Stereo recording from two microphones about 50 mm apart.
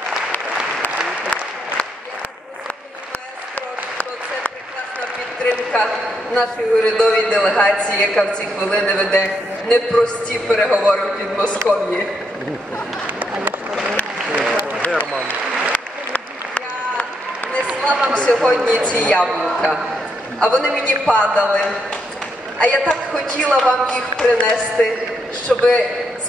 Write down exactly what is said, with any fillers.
Це прекрасна підтримка нашій урядовій делегації, яка в ці хвилини веде непрості переговори в Підмосков'ї. Я несла вам сьогодні ці яблука, а вони мені падали. А я так хотіла вам їх принести, щоб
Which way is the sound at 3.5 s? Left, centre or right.
Left.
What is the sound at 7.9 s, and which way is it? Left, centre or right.
A woman's voice, centre.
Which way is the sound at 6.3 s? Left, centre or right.
Centre.